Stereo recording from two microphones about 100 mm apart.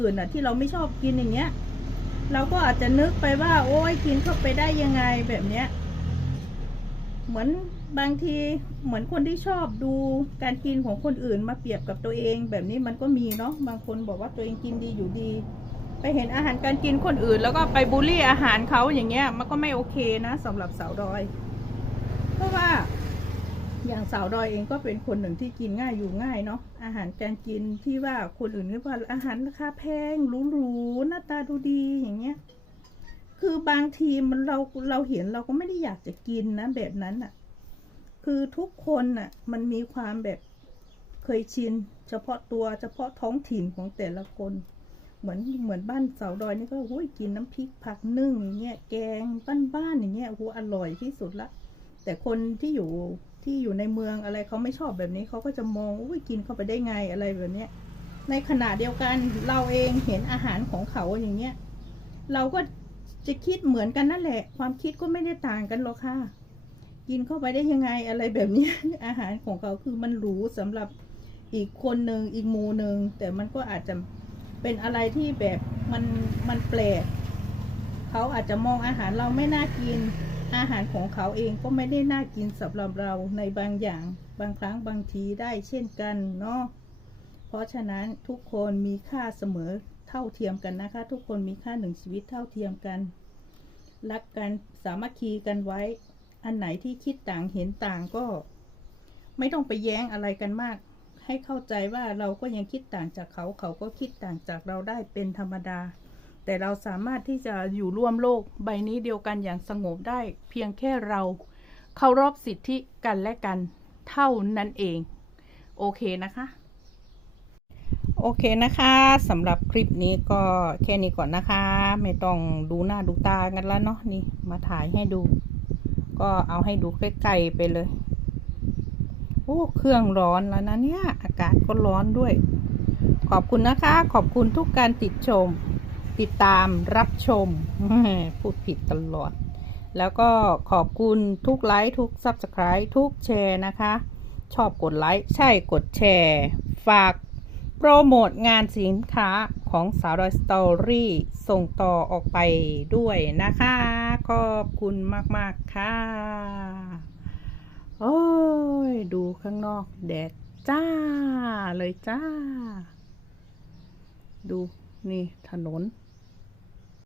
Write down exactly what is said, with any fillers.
อื่นอ่ะที่เราไม่ชอบกินอย่างเงี้ยเราก็อาจจะนึกไปว่าโอ้ยกินเข้าไปได้ยังไงแบบเนี้ยเหมือนบางทีเหมือนคนที่ชอบดูการกินของคนอื่นมาเปรียบกับตัวเองแบบนี้มันก็มีเนาะบางคนบอกว่าตัวเองกินดีอยู่ดีไปเห็นอาหารการกินคนอื่นแล้วก็ไปบูลลี่อาหารเขาอย่างเงี้ยมันก็ไม่โอเคนะสำหรับสาวดอยเพราะว่าอย่างสาวดอยเองก็เป็นคนหนึ่งที่กินง่ายอยู่ง่ายเนาะอาหารการกินที่ว่าคนอื่นเรียกว่าอาหารราคาแพงหรูๆหน้าตาดูดีอย่างเงี้ยคือบางทีมันเราเราเห็นเราก็ไม่ได้อยากจะกินนะแบบนั้นอ่ะคือทุกคนน่ะมันมีความแบบเคยชินเฉพาะตัวเฉพาะท้องถิ่นของแต่ละคนเหมือนเหมือนบ้านสาวดอยนี่ก็โอ้ยกินน้ำพริกผักนึ่งอย่างเงี้ยแกงบ้านๆอย่างเงี้ยโอ้โหอร่อยที่สุดละแต่คนที่อยู่ที่อยู่ในเมืองอะไรเขาไม่ชอบแบบนี้เขาก็จะมองโอ้ยกินเข้าไปได้ไงอะไรแบบเนี้ยในขณะเดียวกันเราเองเห็นอาหารของเขาอย่างเงี้ยเราก็จะคิดเหมือนกันนั่นแหละความคิดก็ไม่ได้ต่างกันหรอกค่ะกินเข้าไปได้ยังไงอะไรแบบนี้อาหารของเขาคือมันหรูสำหรับอีกคนหนึ่งอีกหมู่หนึ่งแต่มันก็อาจจะเป็นอะไรที่แบบมันมันแปลกเขาอาจจะมองอาหารเราไม่น่ากินอาหารของเขาเองก็ไม่ได้น่ากินสำหรับเราในบางอย่างบางครั้งบางทีได้เช่นกันเนาะเพราะฉะนั้นทุกคนมีค่าเสมอเท่าเทียมกันนะคะทุกคนมีค่าหนึ่งชีวิตเท่าเทียมกันรักกันสามัคคีกันไว้อันไหนที่คิดต่างเห็นต่างก็ไม่ต้องไปแย้งอะไรกันมากให้เข้าใจว่าเราก็ยังคิดต่างจากเขาเขาก็คิดต่างจากเราได้เป็นธรรมดาแต่เราสามารถที่จะอยู่ร่วมโลกใบนี้เดียวกันอย่างสงบได้เพียงแค่เราเคารพสิทธิกันและกันเท่านั้นเองโอเคนะคะโอเคนะคะสำหรับคลิปนี้ก็แค่นี้ก่อนนะคะไม่ต้องดูหน้าดูตากันแล้วเนาะนี่มาถ่ายให้ดูก็เอาให้ดูใกล้ๆไปเลยโอ้เครื่องร้อนแล้วนะเนี่ยอากาศก็ร้อนด้วยขอบคุณนะคะขอบคุณทุกการติดชมติดตามรับชมพูดผิดตลอดแล้วก็ขอบคุณทุกไลค์ทุก ซับสไครบ์ ทุกแชร์นะคะชอบกดไลค์ใช่กดแชร์ฝากโปรโมทงานสินค้าของสาวดอยสตอรี่ส่งต่อออกไปด้วยนะคะขอบคุณมากๆค่ะโอ้ยดูข้างนอกแดดจ้าเลยจ้าดูนี่ถนน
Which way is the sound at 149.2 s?
35° left (ahead or behind).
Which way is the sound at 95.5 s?
50° left (ahead or behind).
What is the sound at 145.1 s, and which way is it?
Speech, 20° left (ahead or behind).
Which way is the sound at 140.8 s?
45° left (ahead or behind).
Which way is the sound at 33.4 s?
30° left (ahead or behind).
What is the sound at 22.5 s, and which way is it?
A woman's voice, 30° left (ahead or behind).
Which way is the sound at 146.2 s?
35° left (ahead or behind).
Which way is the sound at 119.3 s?
20° left (ahead or behind).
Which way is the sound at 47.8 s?
35° left (ahead or behind).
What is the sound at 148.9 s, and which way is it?
Speech, 20° left (ahead or behind).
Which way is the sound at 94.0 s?
55° left (ahead or behind).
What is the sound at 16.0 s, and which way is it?
A woman's voice, 30° left (ahead or behind).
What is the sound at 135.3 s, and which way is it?
Speech, 30° left (ahead or behind).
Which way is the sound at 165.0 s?
15° left (ahead or behind).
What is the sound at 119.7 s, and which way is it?
Speech, 40° left (ahead or behind).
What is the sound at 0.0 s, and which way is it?
A woman's voice, 20° left (ahead or behind).